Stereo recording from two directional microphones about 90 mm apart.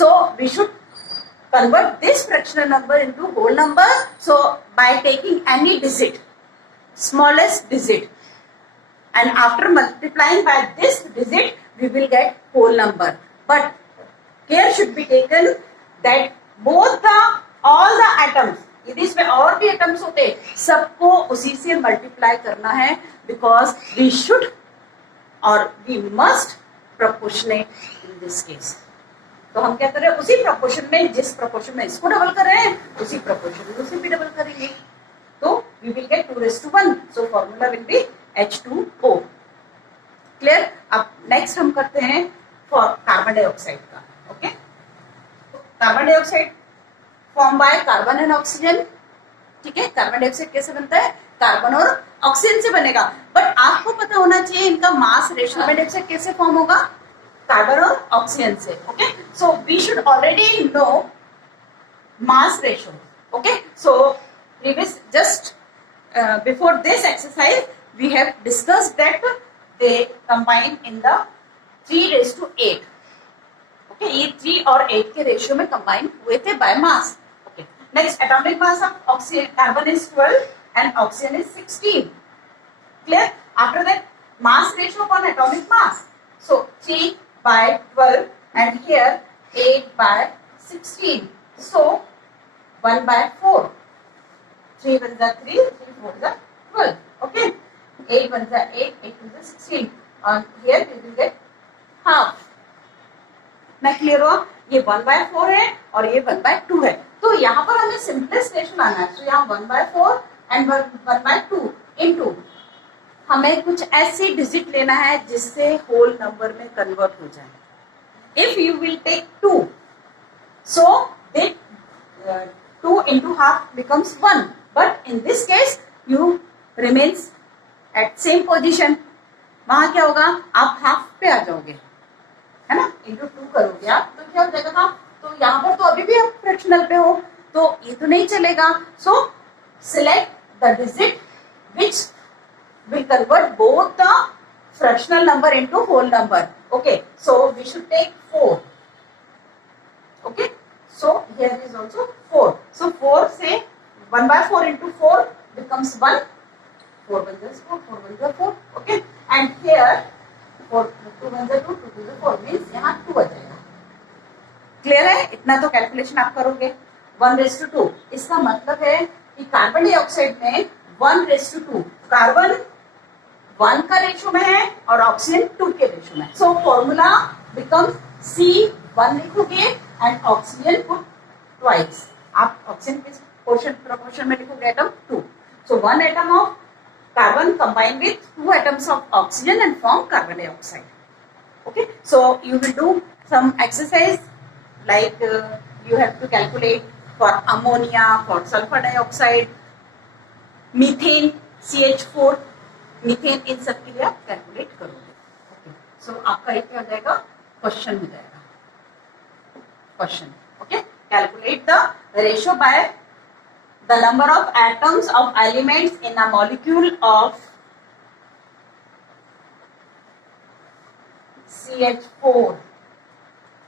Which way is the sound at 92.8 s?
40° left (ahead or behind).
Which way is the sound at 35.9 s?
35° left (ahead or behind).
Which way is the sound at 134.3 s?
40° left (ahead or behind).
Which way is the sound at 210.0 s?
40° left (ahead or behind).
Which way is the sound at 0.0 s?
35° left (ahead or behind).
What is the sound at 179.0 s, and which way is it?
A woman's voice, 35° left (ahead or behind).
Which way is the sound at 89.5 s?
40° left (ahead or behind).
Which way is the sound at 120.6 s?
45° left (ahead or behind).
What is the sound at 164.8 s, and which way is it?
A woman's voice, 30° left (ahead or behind).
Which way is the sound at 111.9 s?
45° left (ahead or behind).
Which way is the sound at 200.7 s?
40° left (ahead or behind).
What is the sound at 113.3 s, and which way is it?
A woman's voice, 45° left (ahead or behind).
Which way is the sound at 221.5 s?
40° left (ahead or behind).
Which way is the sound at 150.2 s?
35° left (ahead or behind).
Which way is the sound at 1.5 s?
35° left (ahead or behind).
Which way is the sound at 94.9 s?
40° left (ahead or behind).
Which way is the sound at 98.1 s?
40° left (ahead or behind).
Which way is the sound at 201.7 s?
35° left (ahead or behind).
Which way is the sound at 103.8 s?
45° left (ahead or behind).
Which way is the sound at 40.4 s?
35° left (ahead or behind).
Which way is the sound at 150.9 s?
40° left (ahead or behind).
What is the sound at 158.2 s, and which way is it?
A woman's voice, 40° left (ahead or behind).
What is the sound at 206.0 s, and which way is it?
A woman's voice, 35° left (ahead or behind).